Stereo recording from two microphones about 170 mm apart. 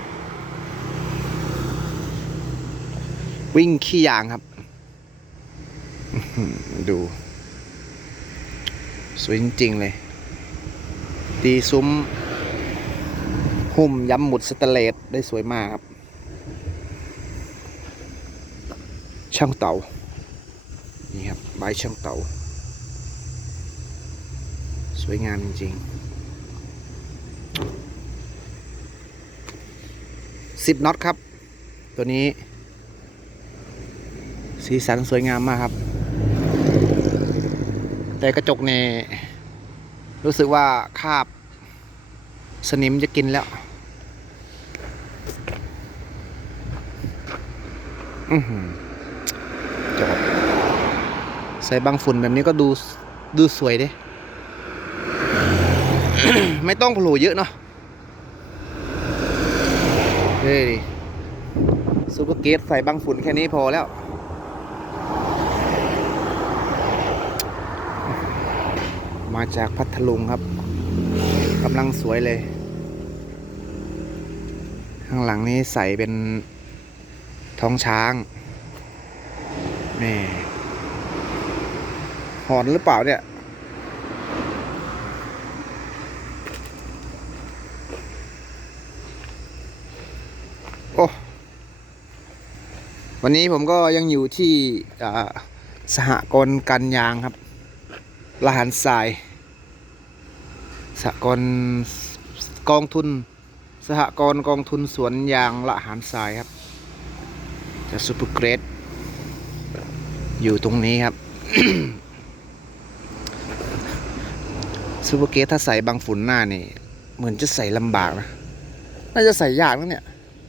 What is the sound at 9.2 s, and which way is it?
Speech, centre (ahead or behind).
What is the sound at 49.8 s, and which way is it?
Boat, 5° right (ahead or behind).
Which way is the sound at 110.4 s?
5° left (ahead or behind).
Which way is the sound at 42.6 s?
Centre (ahead or behind).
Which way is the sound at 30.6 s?
Centre (ahead or behind).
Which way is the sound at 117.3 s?
15° left (ahead or behind).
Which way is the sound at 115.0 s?
10° left (ahead or behind).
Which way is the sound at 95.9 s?
25° left (ahead or behind).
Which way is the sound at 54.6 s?
10° right (ahead or behind).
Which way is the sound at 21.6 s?
Centre (ahead or behind).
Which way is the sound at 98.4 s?
15° left (ahead or behind).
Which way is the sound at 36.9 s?
45° right (ahead or behind).